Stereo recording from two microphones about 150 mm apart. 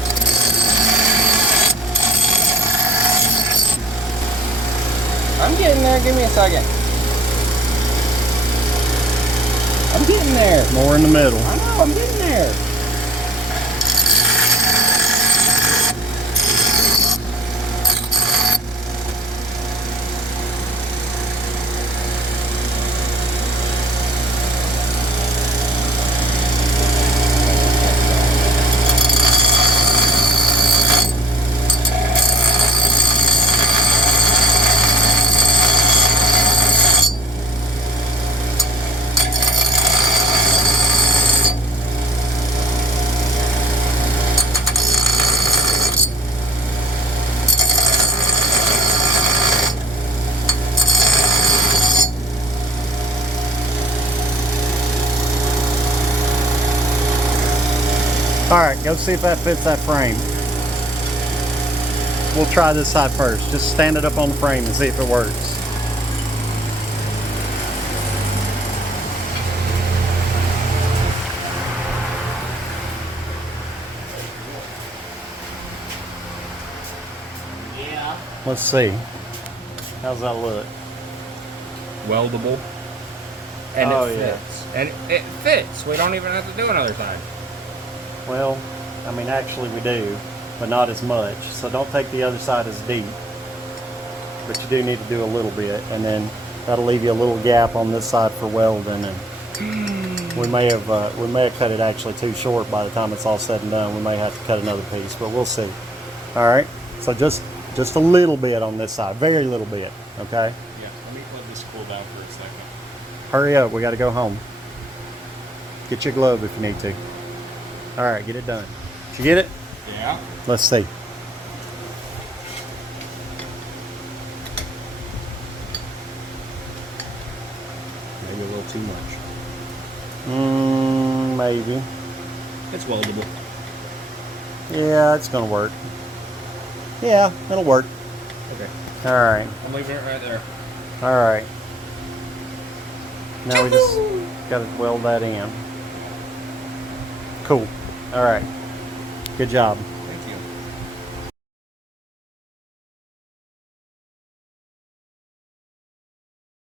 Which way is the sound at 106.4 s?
20° right (ahead or behind).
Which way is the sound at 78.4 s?
15° right (ahead or behind).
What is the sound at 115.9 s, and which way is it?
Speech, 25° right (ahead or behind).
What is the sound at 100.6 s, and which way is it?
Speech, 25° right (ahead or behind).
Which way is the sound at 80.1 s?
Centre (ahead or behind).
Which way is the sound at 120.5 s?
30° right (ahead or behind).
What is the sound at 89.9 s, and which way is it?
Speech, 15° right (ahead or behind).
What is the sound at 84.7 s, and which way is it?
Speech, 85° right.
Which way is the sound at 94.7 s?
20° right (ahead or behind).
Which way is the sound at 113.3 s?
20° right (ahead or behind).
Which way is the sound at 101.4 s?
35° right (ahead or behind).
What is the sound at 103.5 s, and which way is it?
Speech, 40° right (ahead or behind).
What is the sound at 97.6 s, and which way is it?
Speech, 15° right (ahead or behind).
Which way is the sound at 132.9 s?
50° right (ahead or behind).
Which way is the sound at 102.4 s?
20° right (ahead or behind).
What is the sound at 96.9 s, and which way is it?
Speech, 25° right (ahead or behind).